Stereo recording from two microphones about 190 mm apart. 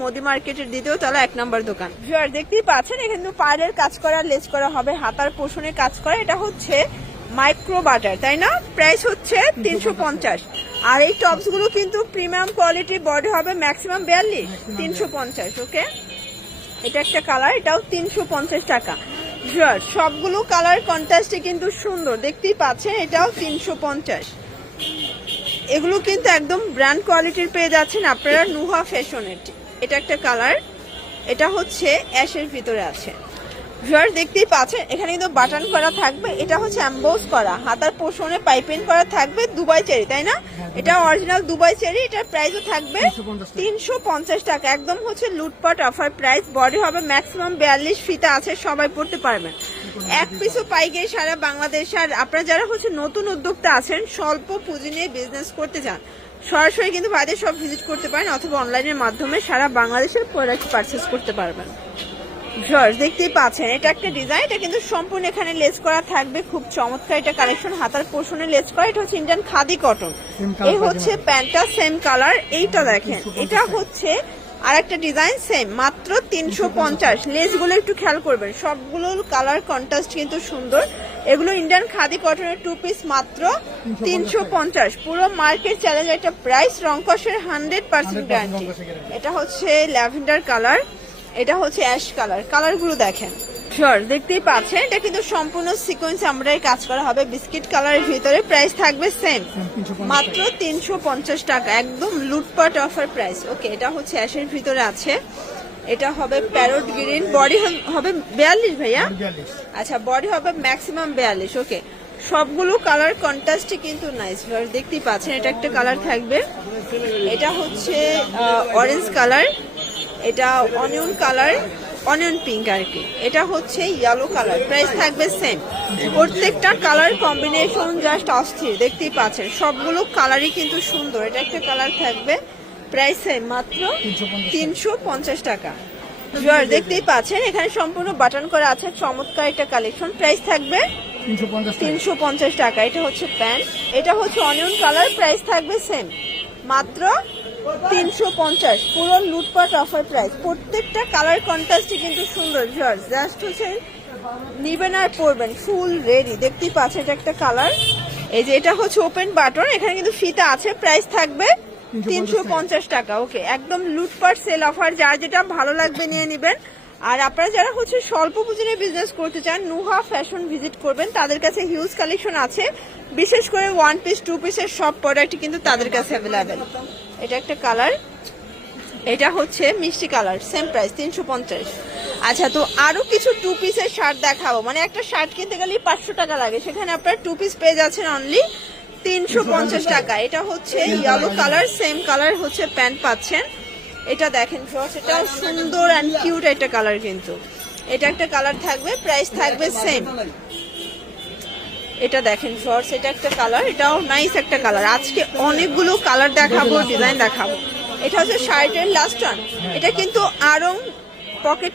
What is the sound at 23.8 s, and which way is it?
A woman's voice, centre (ahead or behind).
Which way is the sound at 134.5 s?
5° right (ahead or behind).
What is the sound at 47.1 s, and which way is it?
Speech, 10° left (ahead or behind).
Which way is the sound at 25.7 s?
Centre (ahead or behind).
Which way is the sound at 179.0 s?
5° left (ahead or behind).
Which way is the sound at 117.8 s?
Centre (ahead or behind).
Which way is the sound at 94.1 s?
10° left (ahead or behind).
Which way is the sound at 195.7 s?
Centre (ahead or behind).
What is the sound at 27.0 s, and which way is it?
A woman's voice, 15° left (ahead or behind).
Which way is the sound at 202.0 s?
Centre (ahead or behind).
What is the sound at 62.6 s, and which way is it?
A woman's voice, 10° left (ahead or behind).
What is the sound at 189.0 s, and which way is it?
A woman's voice, 5° left (ahead or behind).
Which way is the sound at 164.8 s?
10° left (ahead or behind).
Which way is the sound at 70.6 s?
10° left (ahead or behind).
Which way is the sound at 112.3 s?
10° left (ahead or behind).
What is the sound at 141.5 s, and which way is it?
A woman's voice, 10° left (ahead or behind).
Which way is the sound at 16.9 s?
10° left (ahead or behind).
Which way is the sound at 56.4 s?
5° left (ahead or behind).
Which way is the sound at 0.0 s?
10° left (ahead or behind).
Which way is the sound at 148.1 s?
20° left (ahead or behind).